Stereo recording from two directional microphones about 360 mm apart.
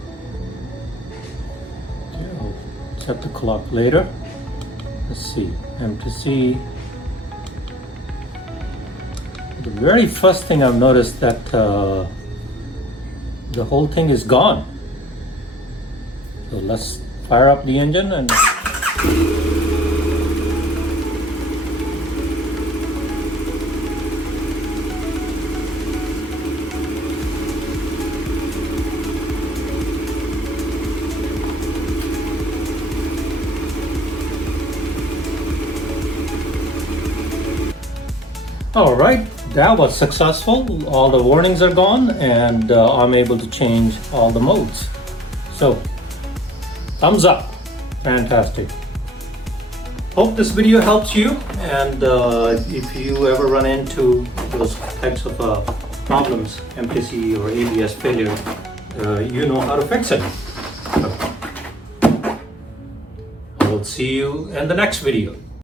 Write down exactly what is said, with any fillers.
Okay, I'll set the clock later. Let's see, M to C. The very first thing I've noticed that uh, the whole thing is gone. So let's fire up the engine and all right, that was successful. All the warnings are gone and uh, I'm able to change all the modes. So, thumbs up. Fantastic. Hope this video helps you, and uh, if you ever run into those types of uh, problems, M P C or A B S failure, uh, you know how to fix it. So, I will see you in the next video.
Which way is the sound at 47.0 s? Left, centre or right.
Centre.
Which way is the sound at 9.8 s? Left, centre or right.
Centre.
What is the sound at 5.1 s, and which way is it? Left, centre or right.
Speech, centre.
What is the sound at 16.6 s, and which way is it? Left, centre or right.
Speech, centre.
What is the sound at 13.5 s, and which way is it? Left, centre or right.
Speech, centre.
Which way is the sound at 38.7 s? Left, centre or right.
Centre.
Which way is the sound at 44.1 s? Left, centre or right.
Centre.